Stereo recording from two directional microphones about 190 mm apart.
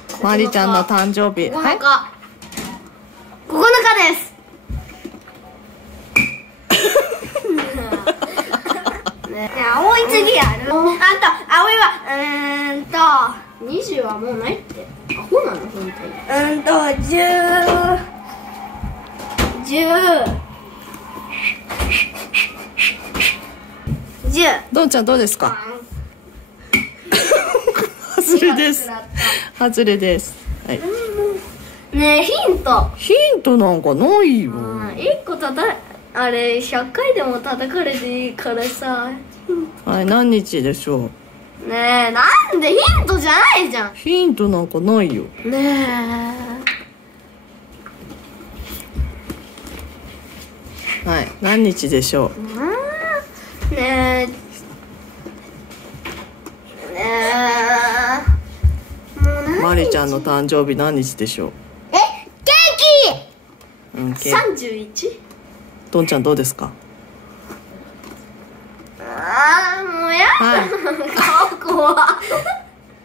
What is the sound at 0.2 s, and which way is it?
Speech, 50° left (ahead or behind).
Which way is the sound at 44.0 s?
50° left (ahead or behind).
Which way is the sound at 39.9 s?
45° left (ahead or behind).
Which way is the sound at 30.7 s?
40° left (ahead or behind).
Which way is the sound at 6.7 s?
30° left (ahead or behind).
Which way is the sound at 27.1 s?
50° left (ahead or behind).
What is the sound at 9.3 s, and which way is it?
Speech, 15° left (ahead or behind).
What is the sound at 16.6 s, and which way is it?
Music, 20° left (ahead or behind).